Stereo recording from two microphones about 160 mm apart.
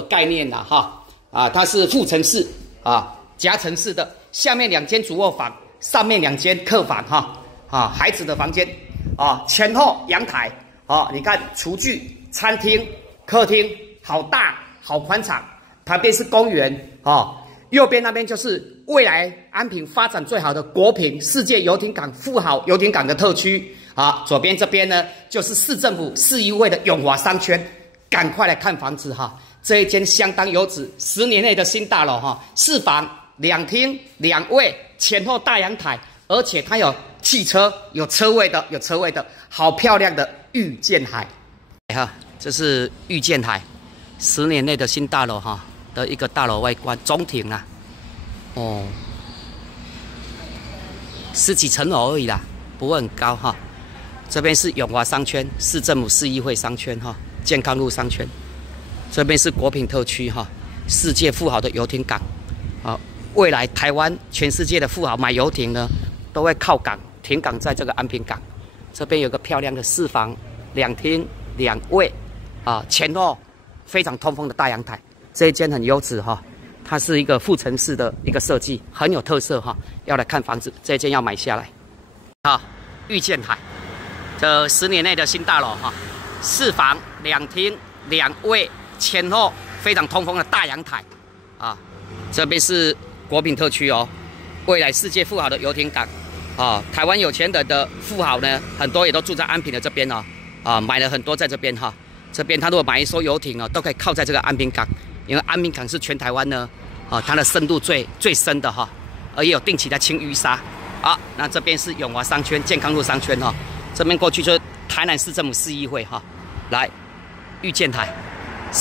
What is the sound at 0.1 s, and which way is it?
Speech, 50° right (ahead or behind).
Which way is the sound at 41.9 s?
Centre (ahead or behind).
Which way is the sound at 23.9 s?
25° right (ahead or behind).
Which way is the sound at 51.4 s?
5° left (ahead or behind).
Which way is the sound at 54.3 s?
5° left (ahead or behind).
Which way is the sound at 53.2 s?
15° left (ahead or behind).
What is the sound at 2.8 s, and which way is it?
A man's voice, 20° right (ahead or behind).